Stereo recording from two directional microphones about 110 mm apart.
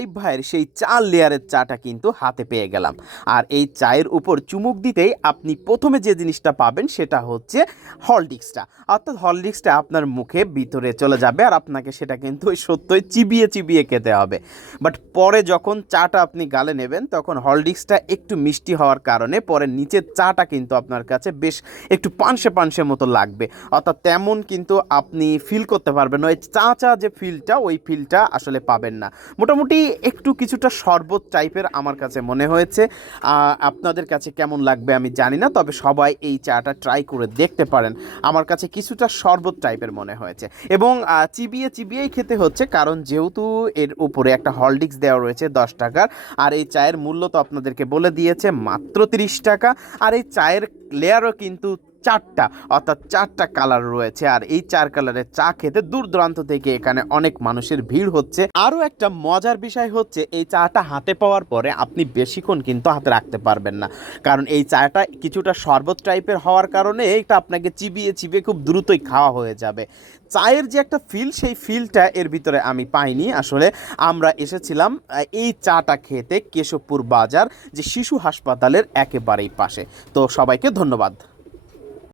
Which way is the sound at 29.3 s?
20° right (ahead or behind).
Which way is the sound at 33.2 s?
50° right (ahead or behind).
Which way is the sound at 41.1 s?
35° right (ahead or behind).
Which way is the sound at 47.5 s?
35° right (ahead or behind).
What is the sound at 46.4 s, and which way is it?
Speech, 45° right (ahead or behind).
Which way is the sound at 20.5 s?
25° right (ahead or behind).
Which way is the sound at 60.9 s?
Centre (ahead or behind).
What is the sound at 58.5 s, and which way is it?
Speech, 55° right (ahead or behind).